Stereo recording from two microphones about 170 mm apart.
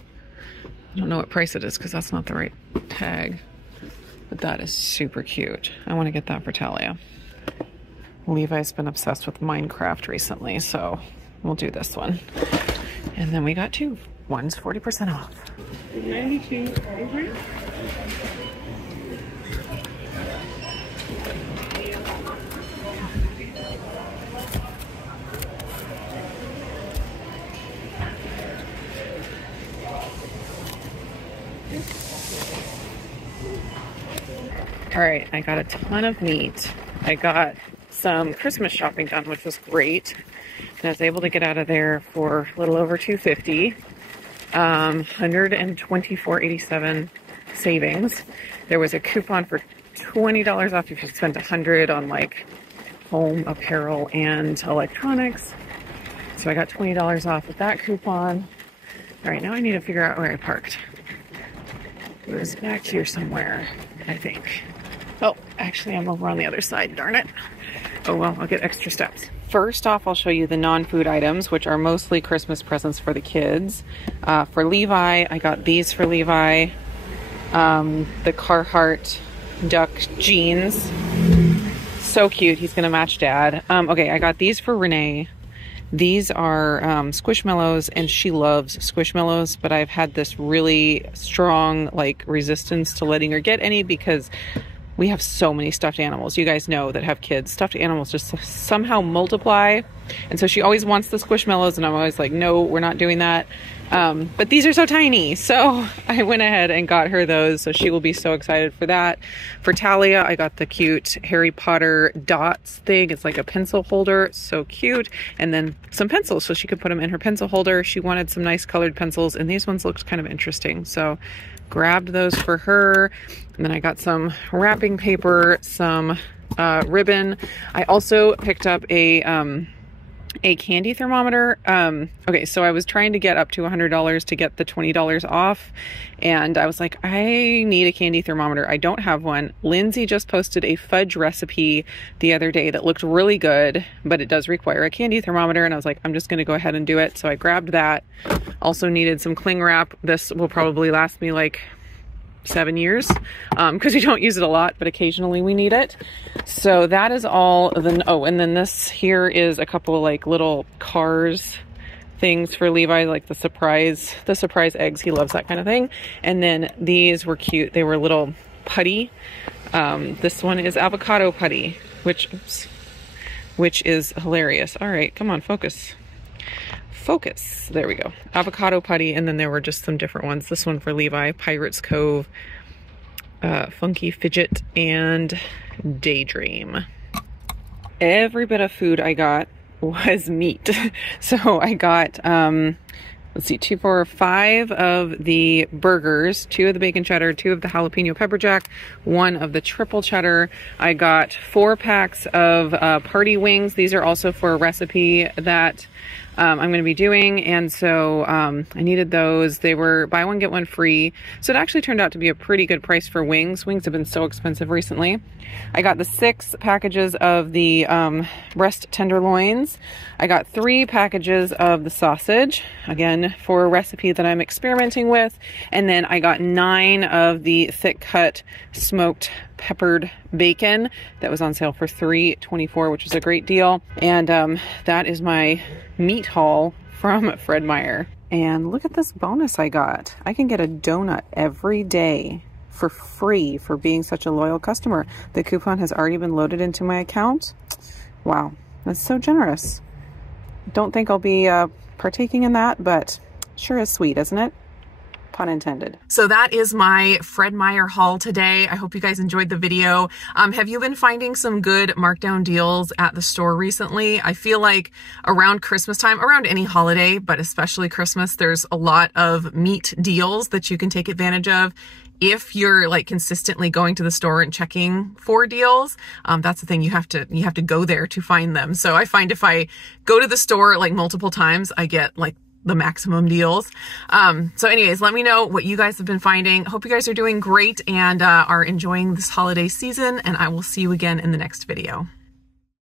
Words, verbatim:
I don't know what price it is because that's not the right tag. But that is super cute. I want to get that for Talia. Levi's been obsessed with Minecraft recently, so we'll do this one. And then we got two. One's forty percent off. ninety-two over. All right, I got a ton of meat. I got some Christmas shopping done, which was great. And I was able to get out of there for a little over two hundred fifty dollars. Um, one hundred twenty-four dollars and eighty-seven cents savings. There was a coupon for twenty dollars off if you spent one hundred dollars on like home apparel and electronics. So I got twenty dollars off with that coupon. All right, now I need to figure out where I parked. It was back here somewhere, I think. Oh, actually I'm over on the other side, darn it. Oh well, I'll get extra steps. First off, I'll show you the non-food items, which are mostly Christmas presents for the kids. Uh, for Levi, I got these for Levi. Um, the Carhartt duck jeans. So cute, he's gonna match Dad. Um, okay, I got these for Renee. These are um, Squishmallows, and she loves Squishmallows, but I've had this really strong like resistance to letting her get any because we have so many stuffed animals. You guys know that have kids. Stuffed animals just somehow multiply. And so she always wants the Squishmallows, and I'm always like, no, we're not doing that. Um, but these are so tiny. So I went ahead and got her those. So she will be so excited for that. For Talia, I got the cute Harry Potter dots thing. It's like a pencil holder. So cute. And then some pencils so she could put them in her pencil holder. She wanted some nice colored pencils, and these ones looked kind of interesting. So grabbed those for her. And then I got some wrapping paper, some uh, ribbon. I also picked up a um, a candy thermometer. Um, okay, so I was trying to get up to one hundred dollars to get the twenty dollars off. And I was like, I need a candy thermometer. I don't have one. Lindsay just posted a fudge recipe the other day that looked really good, but it does require a candy thermometer. And I was like, I'm just going to go ahead and do it. So I grabbed that. Also needed some cling wrap. This will probably last me like seven years um because we don't use it a lot, but occasionally we need it. So that is all. Then oh, and then this here is a couple of like little cars things for Levi, like the surprise the surprise eggs. He loves that kind of thing. And then these were cute. They were little putty. Um this one is avocado putty, which oops, which is hilarious. All right, come on, focus. Focus. There we go. Avocado putty. And then there were just some different ones. This one for Levi, Pirates Cove, uh, Funky Fidget, and Daydream. Every bit of food I got was meat. So I got, um, let's see, two, four, five of the burgers, two of the bacon cheddar, two of the jalapeno pepper jack, one of the triple cheddar. I got four packs of uh, party wings. These are also for a recipe that Um, I'm going to be doing, and so um, I needed those. They were buy one get one free, so it actually turned out to be a pretty good price for wings. Wings have been so expensive recently. I got the six packages of the um, breast tenderloins. I got three packages of the sausage, again for a recipe that I'm experimenting with, and then I got nine of the thick cut smoked peppered bacon that was on sale for three twenty-four, which was a great deal. And um, that is my meat haul from Fred Meyer. And look at this bonus I got. I can get a donut every day for free for being such a loyal customer. The coupon has already been loaded into my account. Wow, that's so generous. Don't think I'll be uh, partaking in that, but sure is sweet, isn't it? Pun intended. So that is my Fred Meyer haul today. I hope you guys enjoyed the video. Um, have you been finding some good markdown deals at the store recently? I feel like around Christmas time, around any holiday, but especially Christmas, there's a lot of meat deals that you can take advantage of. If you're like consistently going to the store and checking for deals, um, that's the thing. You have to, you have to go there to find them. So I find if I go to the store like multiple times, I get like the maximum deals. Um, so anyways, let me know what you guys have been finding. Hope you guys are doing great and uh, are enjoying this holiday season, and I will see you again in the next video.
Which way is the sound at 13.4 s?
5° left (ahead or behind).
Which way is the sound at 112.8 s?
25° left (ahead or behind).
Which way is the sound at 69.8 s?
Centre (ahead or behind).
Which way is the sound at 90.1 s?
15° left (ahead or behind).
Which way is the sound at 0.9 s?
25° left (ahead or behind).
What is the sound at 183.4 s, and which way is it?
Speech, 15° left (ahead or behind).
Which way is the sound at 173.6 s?
15° left (ahead or behind).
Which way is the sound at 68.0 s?
5° left (ahead or behind).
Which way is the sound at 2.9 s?
25° left (ahead or behind).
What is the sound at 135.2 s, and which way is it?
Speech, 15° left (ahead or behind).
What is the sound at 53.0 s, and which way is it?
Speech, 10° right (ahead or behind).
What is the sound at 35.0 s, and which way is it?
Speech, 15° left (ahead or behind).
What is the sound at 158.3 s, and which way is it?
Speech, 15° left (ahead or behind).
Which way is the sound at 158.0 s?
30° left (ahead or behind).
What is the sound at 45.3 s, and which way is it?
Speech, 10° left (ahead or behind).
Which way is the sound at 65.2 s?
Centre (ahead or behind).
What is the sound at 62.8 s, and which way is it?
Speech, 20° left (ahead or behind).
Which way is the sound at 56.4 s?
10° left (ahead or behind).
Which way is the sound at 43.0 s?
10° left (ahead or behind).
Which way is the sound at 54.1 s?
10° left (ahead or behind).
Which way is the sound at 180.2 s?
10° left (ahead or behind).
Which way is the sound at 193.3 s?
30° left (ahead or behind).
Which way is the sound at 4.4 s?
30° left (ahead or behind).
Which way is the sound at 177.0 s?
15° left (ahead or behind).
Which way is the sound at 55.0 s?
5° right (ahead or behind).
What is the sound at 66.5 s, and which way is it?
Speech, 15° left (ahead or behind).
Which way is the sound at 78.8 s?
10° left (ahead or behind).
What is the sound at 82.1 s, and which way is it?
Speech, 10° left (ahead or behind).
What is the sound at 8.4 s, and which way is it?
Speech, 20° left (ahead or behind).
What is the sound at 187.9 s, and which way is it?
Speech, 5° left (ahead or behind).